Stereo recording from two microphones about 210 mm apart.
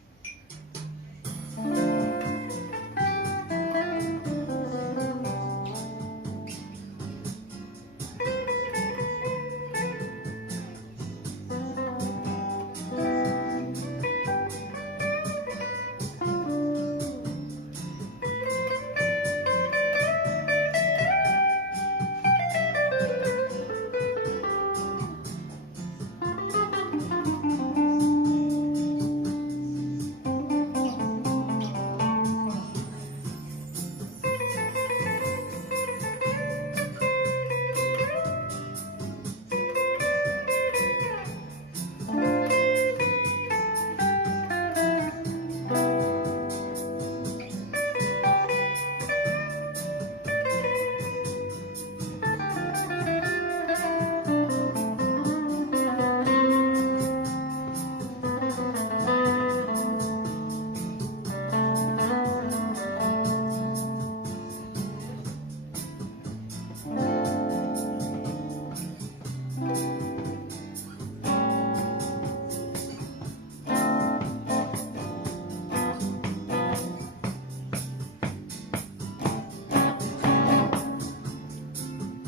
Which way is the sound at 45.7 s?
40° left (ahead or behind).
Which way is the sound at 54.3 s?
45° left (ahead or behind).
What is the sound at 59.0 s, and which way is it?
Music, 45° left (ahead or behind).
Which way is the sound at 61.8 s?
45° left (ahead or behind).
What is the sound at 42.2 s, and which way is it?
Music, 45° left (ahead or behind).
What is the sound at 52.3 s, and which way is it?
Music, 40° left (ahead or behind).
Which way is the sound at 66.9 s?
50° left (ahead or behind).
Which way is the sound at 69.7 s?
45° left (ahead or behind).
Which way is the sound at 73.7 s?
45° left (ahead or behind).